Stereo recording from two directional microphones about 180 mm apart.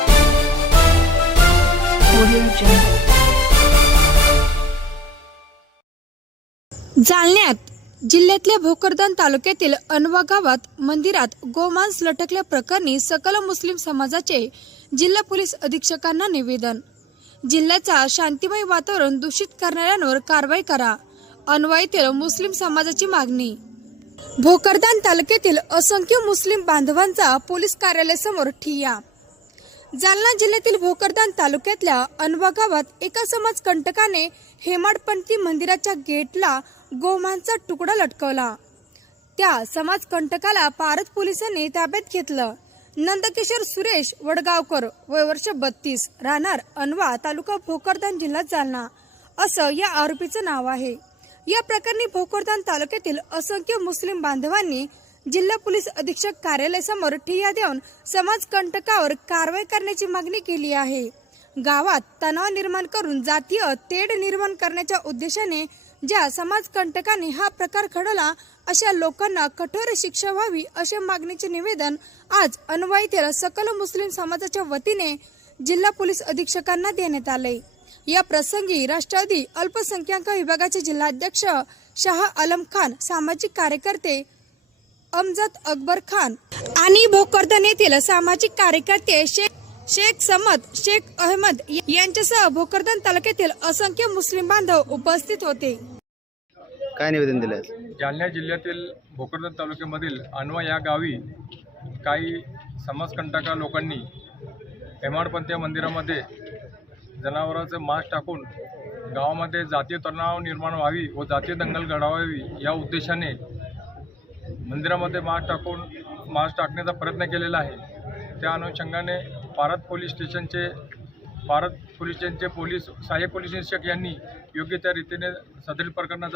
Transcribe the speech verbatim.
जालन्यात जिल्ह्यातल्या भोकरदन तालुक्यातील अनवा गावात मंदिरात गोमांस लटकल्या प्रकरणी सकल मुस्लिम समाजाचे जिल्हा पोलीस अधीक्षकांना निवेदन. जिल्ह्याचा शांतिमय वातावरण दूषित करणाऱ्यांवर कारवाई करा, अनवा येथील मुस्लिम समाजाची मागणी. भोकरदन तालुक्यातील असंख्य मुस्लिम बांधवांचा पोलीस कार्यालयासमोर ठिय्या. जालना जिल्ह्यातील भोकरदन तालुक्यातल्या अनवा गावात एका समाज कंटकाने हेमाडपंथी मंदिराच्या गेटला गोमांसचा तुकडा लटकवला. त्या समाज कंटकाला पारत पोलिसांनी ताब्यात घेतलं. नंदकिशोर सुरेश वडगावकर, वय वर्ष बत्तीस, राहणार अनवा, तालुका भोकरदन, जिल्हा जालना, असं या आरोपीचं नाव आहे. या प्रकरणी भोकरदन तालुक्यातील असंख्य मुस्लिम बांधवांनी जिल्हा पोलीस अधीक्षक कार्यालयासमोर ठिय्या देऊन समाज कंटकावर कारवाई करण्याची मागणी केली आहे. गावात तणाव निर्माण करून जातीय तेढ निर्माण करण्याच्या उद्देशाने ज्या समाज कंटकाने हा प्रकार घडवला अशा लोकांना कठोर शिक्षा व्हावी अशा मागणीचे निवेदन आज अनवा येथील सकल मुस्लिम समाजाच्या वतीने जिल्हा पोलीस अधीक्षकांना देण्यात आले. या प्रसंगी राष्ट्रवादी अल्पसंख्याक विभागाचे जिल्हाध्यक्ष शाह आलम खान, सामाजिक कार्यकर्ते अमजद अकबर खान आणि भोकरदन येथील सामाजिक कार्यकर्ते शेख शेख समद शेख अहमद यांच्यासह भोकरदन तालुक्यातील असंख्य मुस्लिम बांधव उपस्थित होते. काय निवेदन दिलं? जालना जिल्ह्यातील भोकरदन तालुक्यामधील अनवा या गावी काही समाजकंटक लोकांनी हेमाडपंथी मंदिरामध्ये जनावरांचे मांस टाकून गावामध्ये जातीय तणाव निर्माण व्हावी व जातीय दंगल घडवावी या उद्देशाने मंदिरामध्ये मांस टाकून मांस टाकण्याचा प्रयत्न केलेला आहे. त्या अनुषंगाने पारत पोलीस स्टेशनचे पारत पोलीस स्टेशनचे पोलीस सहाय्यक पोलीस निरीक्षक यांनी योग्य त्या रीतीने सदरील प्रकरणाचा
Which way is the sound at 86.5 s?
35° right (ahead or behind).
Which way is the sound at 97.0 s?
5° right (ahead or behind).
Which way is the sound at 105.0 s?
Centre (ahead or behind).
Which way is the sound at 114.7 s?
Centre (ahead or behind).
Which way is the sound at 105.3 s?
Centre (ahead or behind).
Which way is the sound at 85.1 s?
20° right (ahead or behind).